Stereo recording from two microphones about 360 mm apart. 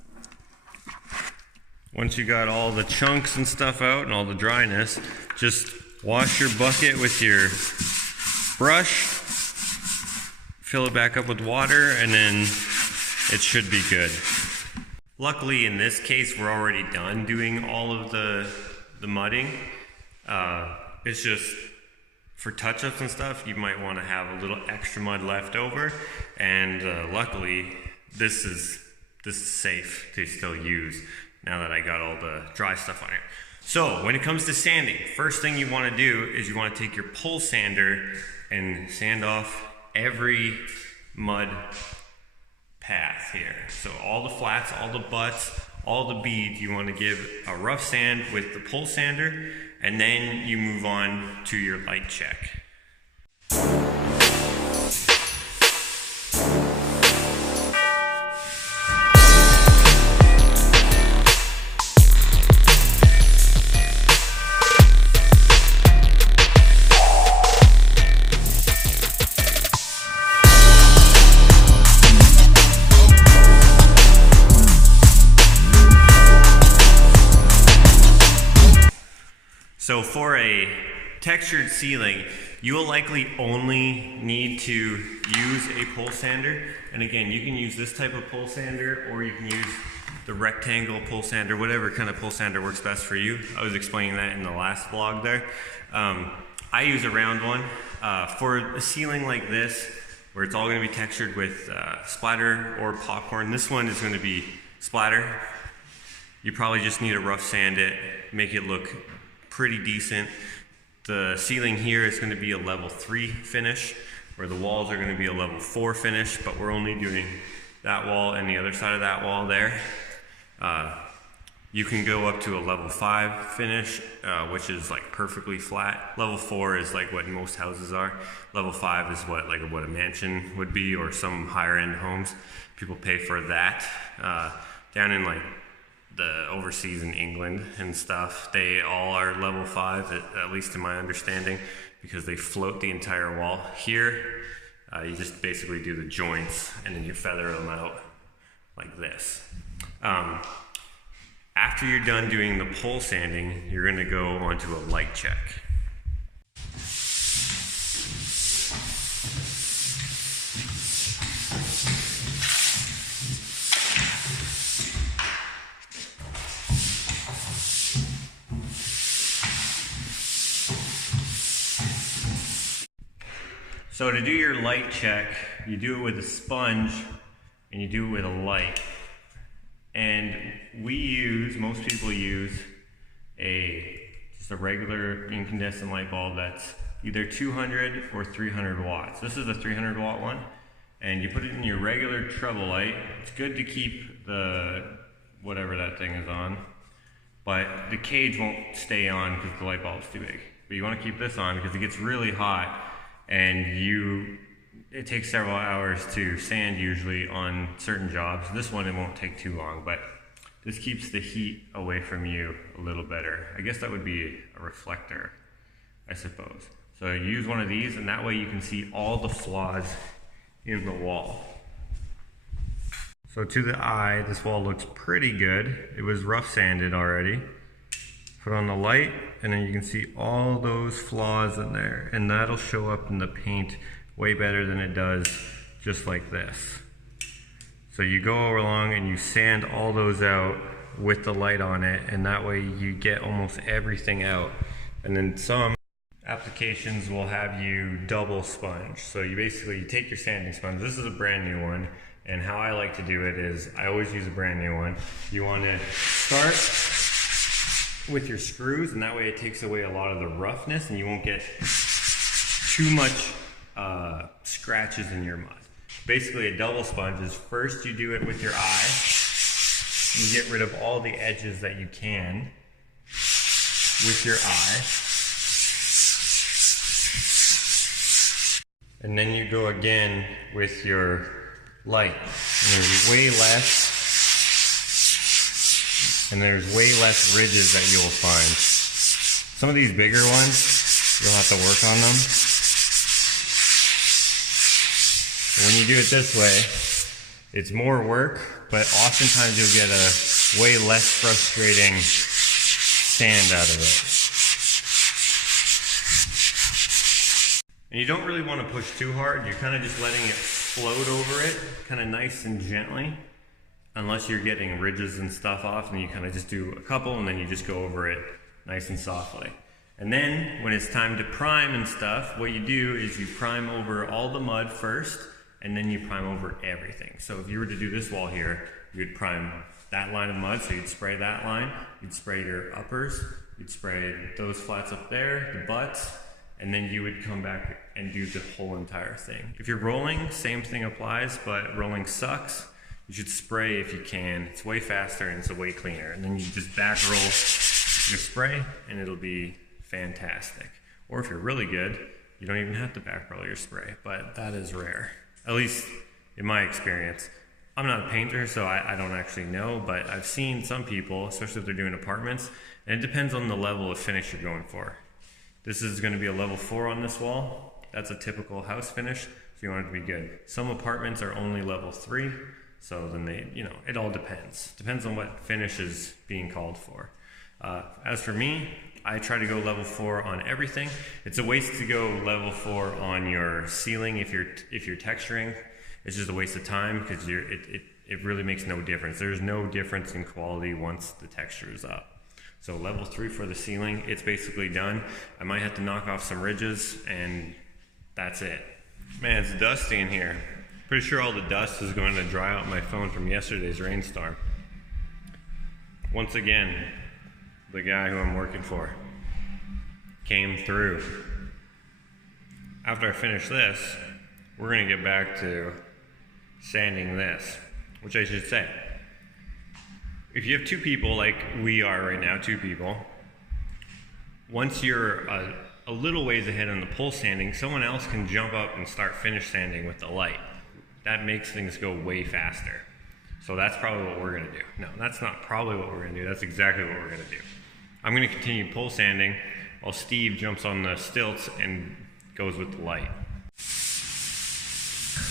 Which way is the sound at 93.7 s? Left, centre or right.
Centre.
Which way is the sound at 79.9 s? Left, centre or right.
Centre.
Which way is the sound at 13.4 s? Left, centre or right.
Centre.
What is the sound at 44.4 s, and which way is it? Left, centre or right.
A man's voice, centre.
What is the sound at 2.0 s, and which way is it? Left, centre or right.
Speech, centre.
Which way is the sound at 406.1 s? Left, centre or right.
Centre.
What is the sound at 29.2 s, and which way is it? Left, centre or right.
A man's voice, centre.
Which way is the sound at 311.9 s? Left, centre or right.
Centre.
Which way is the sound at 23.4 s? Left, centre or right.
Centre.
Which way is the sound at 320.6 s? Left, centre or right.
Centre.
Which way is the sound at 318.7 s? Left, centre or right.
Centre.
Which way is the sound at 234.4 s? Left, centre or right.
Centre.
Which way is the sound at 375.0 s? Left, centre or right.
Centre.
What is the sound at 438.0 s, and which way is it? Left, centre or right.
Speech, centre.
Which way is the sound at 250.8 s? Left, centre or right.
Centre.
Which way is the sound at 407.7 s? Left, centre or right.
Centre.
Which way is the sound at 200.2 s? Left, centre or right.
Centre.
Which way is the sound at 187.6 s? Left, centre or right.
Centre.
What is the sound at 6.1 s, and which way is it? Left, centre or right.
A man's voice, centre.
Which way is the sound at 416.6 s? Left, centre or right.
Centre.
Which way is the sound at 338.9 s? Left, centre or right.
Centre.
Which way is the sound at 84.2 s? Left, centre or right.
Centre.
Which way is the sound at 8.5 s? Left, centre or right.
Centre.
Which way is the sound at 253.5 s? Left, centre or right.
Centre.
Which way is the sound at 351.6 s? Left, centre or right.
Centre.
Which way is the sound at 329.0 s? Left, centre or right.
Centre.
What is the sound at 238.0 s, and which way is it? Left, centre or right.
Speech, centre.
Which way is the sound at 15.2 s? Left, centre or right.
Centre.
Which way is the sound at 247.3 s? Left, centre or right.
Centre.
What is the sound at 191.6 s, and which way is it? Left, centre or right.
Speech, centre.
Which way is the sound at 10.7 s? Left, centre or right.
Centre.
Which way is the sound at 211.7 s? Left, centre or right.
Centre.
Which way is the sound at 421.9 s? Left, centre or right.
Centre.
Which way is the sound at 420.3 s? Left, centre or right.
Centre.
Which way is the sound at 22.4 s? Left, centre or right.
Centre.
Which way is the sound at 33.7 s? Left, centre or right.
Centre.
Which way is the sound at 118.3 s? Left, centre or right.
Centre.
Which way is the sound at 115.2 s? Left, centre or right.
Centre.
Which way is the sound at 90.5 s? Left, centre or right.
Centre.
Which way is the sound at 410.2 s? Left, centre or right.
Centre.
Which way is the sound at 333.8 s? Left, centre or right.
Centre.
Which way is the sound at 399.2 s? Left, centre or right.
Centre.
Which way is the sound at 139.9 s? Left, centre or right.
Right.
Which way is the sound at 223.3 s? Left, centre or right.
Centre.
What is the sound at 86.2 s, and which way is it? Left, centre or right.
Speech, centre.